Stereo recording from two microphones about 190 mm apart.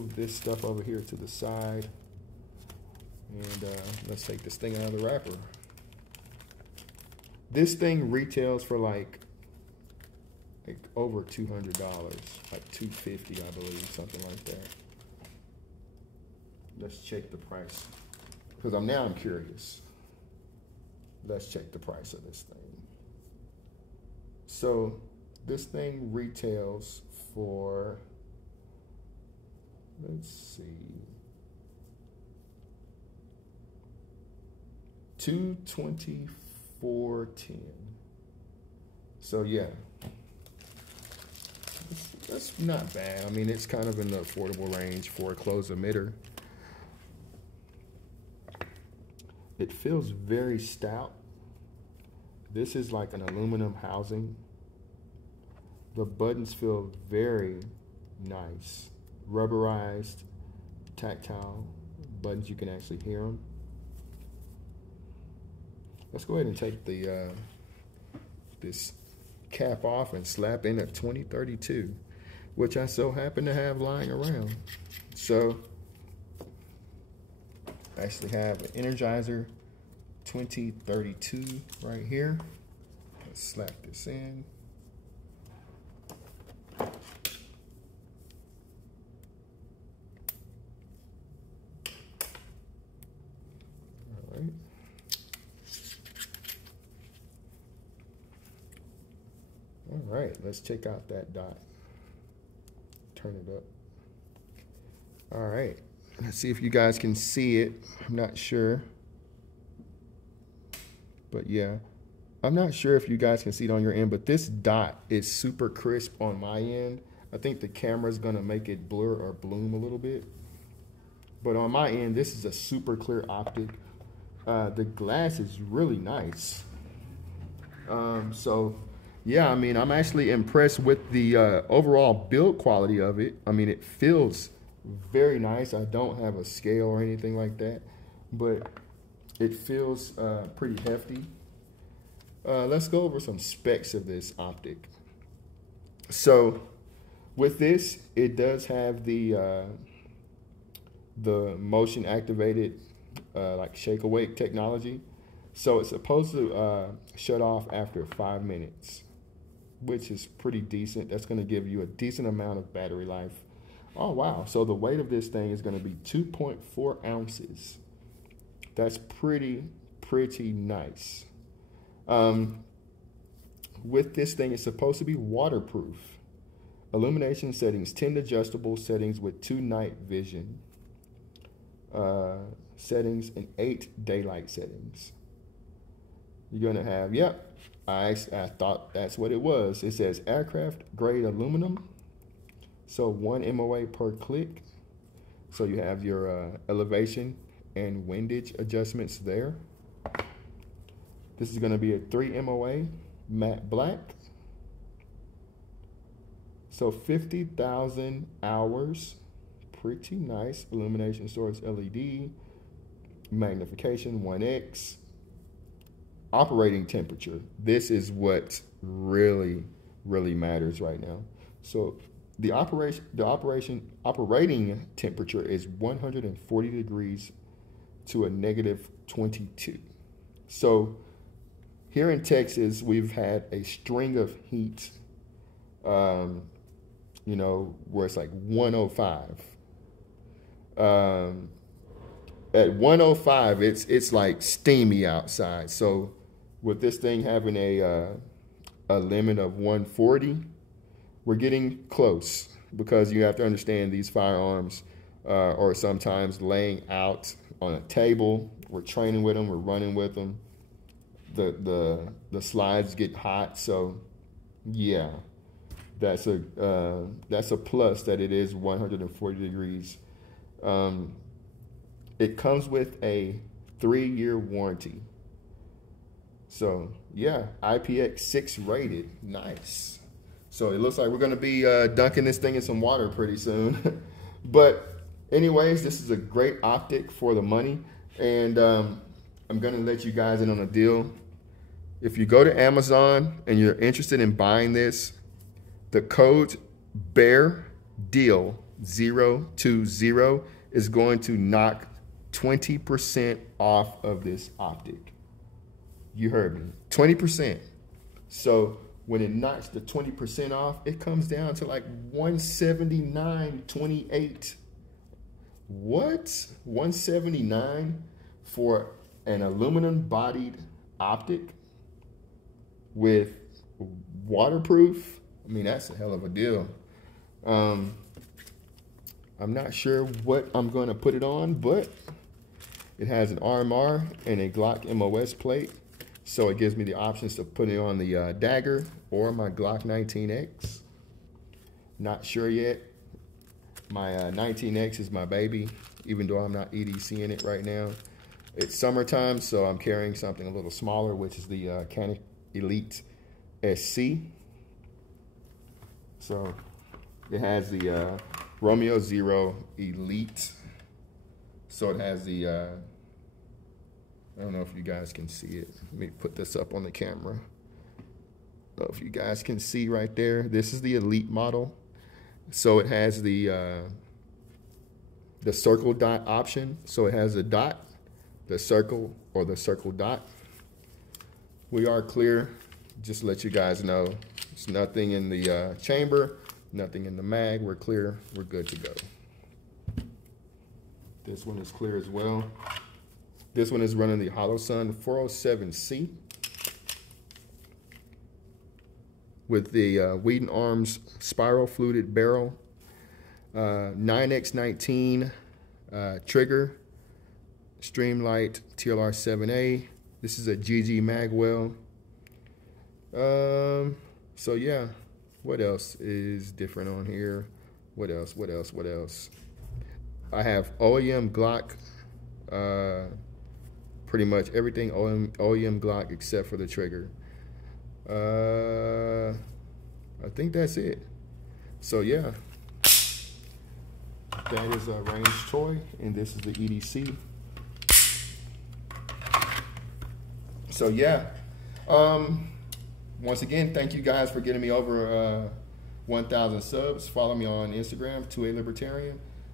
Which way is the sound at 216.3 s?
50° left (ahead or behind).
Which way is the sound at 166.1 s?
40° left (ahead or behind).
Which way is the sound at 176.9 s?
50° left (ahead or behind).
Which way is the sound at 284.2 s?
55° left (ahead or behind).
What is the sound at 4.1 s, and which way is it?
Speech, 55° left (ahead or behind).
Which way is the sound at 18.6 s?
50° left (ahead or behind).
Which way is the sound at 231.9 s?
50° left (ahead or behind).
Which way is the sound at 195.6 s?
50° left (ahead or behind).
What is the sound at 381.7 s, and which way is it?
Speech, 60° left (ahead or behind).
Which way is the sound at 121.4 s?
50° left (ahead or behind).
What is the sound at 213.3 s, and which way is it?
A man's voice, 50° left (ahead or behind).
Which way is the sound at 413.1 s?
60° left (ahead or behind).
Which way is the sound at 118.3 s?
55° left (ahead or behind).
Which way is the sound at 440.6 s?
60° left (ahead or behind).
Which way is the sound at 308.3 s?
55° left (ahead or behind).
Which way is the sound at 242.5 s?
50° left (ahead or behind).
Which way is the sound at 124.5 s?
45° left (ahead or behind).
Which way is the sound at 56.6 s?
35° left (ahead or behind).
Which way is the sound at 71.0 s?
55° left (ahead or behind).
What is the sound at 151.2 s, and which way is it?
Speech, 50° left (ahead or behind).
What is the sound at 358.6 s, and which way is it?
Speech, 50° left (ahead or behind).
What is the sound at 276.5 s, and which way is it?
A man's voice, 50° left (ahead or behind).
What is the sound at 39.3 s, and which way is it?
Speech, 50° left (ahead or behind).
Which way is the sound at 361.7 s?
60° left (ahead or behind).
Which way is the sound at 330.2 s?
35° left (ahead or behind).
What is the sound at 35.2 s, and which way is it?
Speech, 50° left (ahead or behind).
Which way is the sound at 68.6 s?
55° left (ahead or behind).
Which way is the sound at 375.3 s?
55° left (ahead or behind).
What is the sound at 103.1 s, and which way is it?
Speech, 55° left (ahead or behind).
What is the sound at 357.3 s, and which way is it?
Speech, 35° left (ahead or behind).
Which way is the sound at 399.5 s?
55° left (ahead or behind).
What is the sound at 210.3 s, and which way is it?
Speech, 50° left (ahead or behind).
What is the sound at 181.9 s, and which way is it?
Speech, 50° left (ahead or behind).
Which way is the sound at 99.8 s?
50° left (ahead or behind).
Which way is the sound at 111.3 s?
40° left (ahead or behind).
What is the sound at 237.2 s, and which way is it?
Speech, 45° left (ahead or behind).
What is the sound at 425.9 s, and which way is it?
Speech, 60° left (ahead or behind).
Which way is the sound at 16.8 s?
35° left (ahead or behind).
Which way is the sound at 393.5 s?
55° left (ahead or behind).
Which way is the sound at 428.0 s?
55° left (ahead or behind).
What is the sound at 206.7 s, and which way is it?
Speech, 50° left (ahead or behind).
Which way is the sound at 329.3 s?
55° left (ahead or behind).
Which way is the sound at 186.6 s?
50° left (ahead or behind).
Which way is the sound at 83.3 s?
55° left (ahead or behind).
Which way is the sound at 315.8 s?
55° left (ahead or behind).